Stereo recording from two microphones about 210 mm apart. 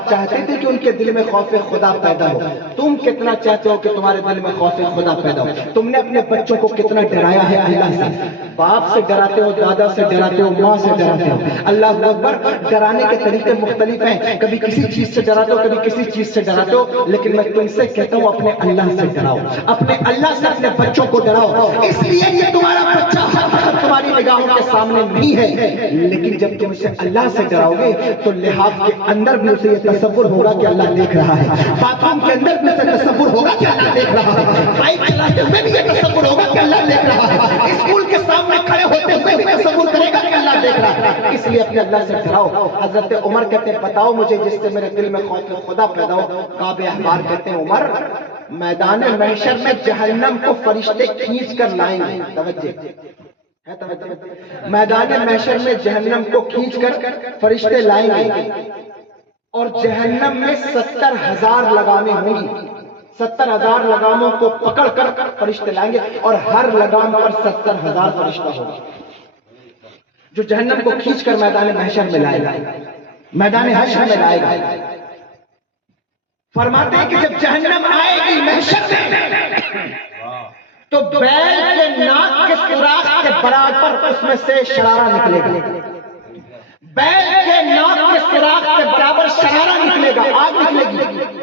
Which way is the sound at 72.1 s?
55° left (ahead or behind).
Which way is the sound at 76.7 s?
55° left (ahead or behind).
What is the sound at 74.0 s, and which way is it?
A man's voice, 35° left (ahead or behind).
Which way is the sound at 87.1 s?
60° left (ahead or behind).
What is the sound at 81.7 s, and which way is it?
Speech, 45° left (ahead or behind).